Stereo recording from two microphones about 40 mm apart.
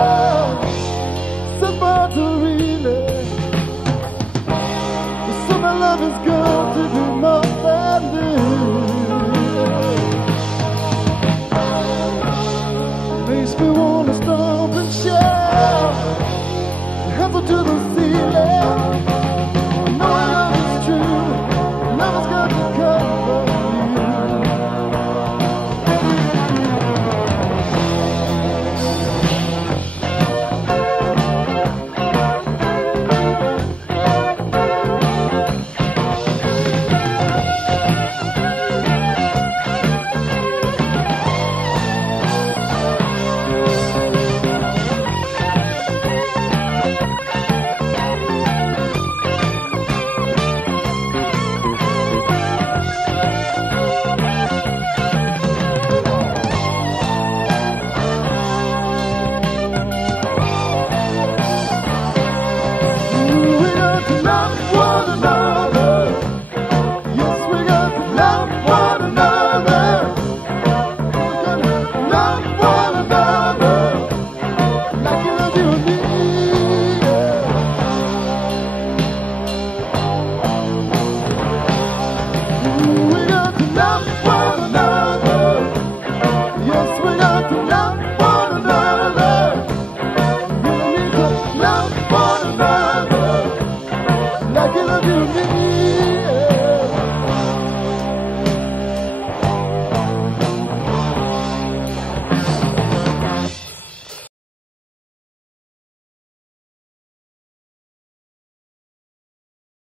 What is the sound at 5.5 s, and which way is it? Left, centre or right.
Music, left.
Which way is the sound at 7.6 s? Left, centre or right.
Left.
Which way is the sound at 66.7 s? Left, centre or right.
Left.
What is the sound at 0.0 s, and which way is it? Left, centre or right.
Music, left.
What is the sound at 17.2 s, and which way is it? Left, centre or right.
Music, left.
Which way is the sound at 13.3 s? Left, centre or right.
Left.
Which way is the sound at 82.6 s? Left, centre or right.
Left.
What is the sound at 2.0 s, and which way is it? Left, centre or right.
Music, left.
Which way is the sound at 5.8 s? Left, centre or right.
Left.